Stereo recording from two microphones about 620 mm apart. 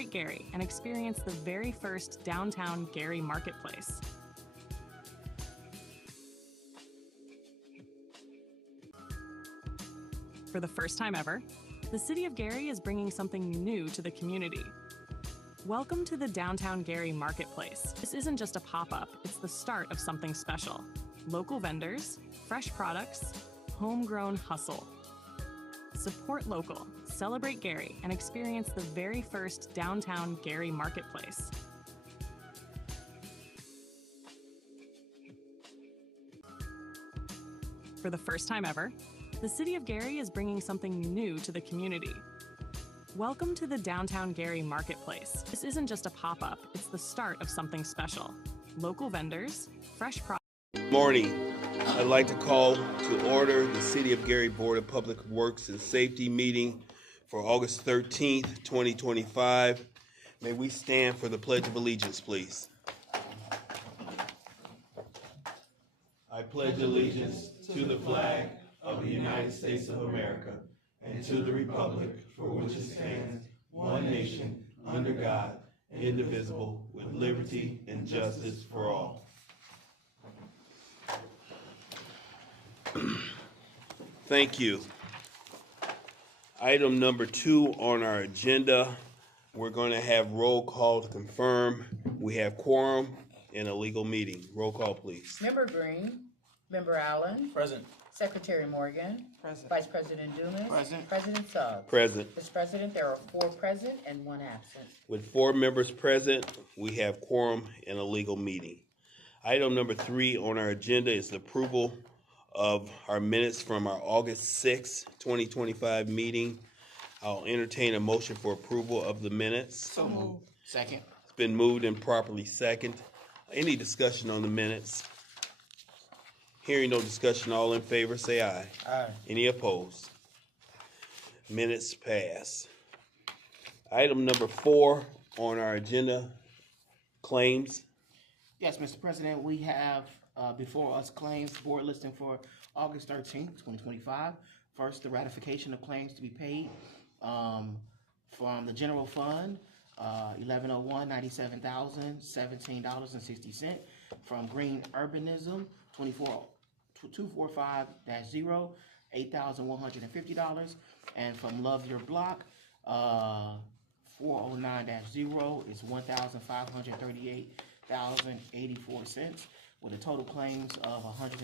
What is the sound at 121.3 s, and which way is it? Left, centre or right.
Speech, centre.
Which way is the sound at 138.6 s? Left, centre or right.
Right.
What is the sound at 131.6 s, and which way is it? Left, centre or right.
Speech, centre.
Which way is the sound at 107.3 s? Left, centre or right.
Centre.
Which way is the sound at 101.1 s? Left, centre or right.
Left.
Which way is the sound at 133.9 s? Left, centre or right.
Centre.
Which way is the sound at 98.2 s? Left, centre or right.
Left.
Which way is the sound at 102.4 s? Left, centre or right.
Left.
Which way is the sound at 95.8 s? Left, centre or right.
Left.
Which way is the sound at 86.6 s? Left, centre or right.
Centre.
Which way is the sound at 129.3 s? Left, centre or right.
Centre.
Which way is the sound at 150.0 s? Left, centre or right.
Right.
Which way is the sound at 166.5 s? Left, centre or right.
Right.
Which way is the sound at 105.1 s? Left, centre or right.
Centre.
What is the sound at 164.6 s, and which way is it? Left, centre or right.
Speech, right.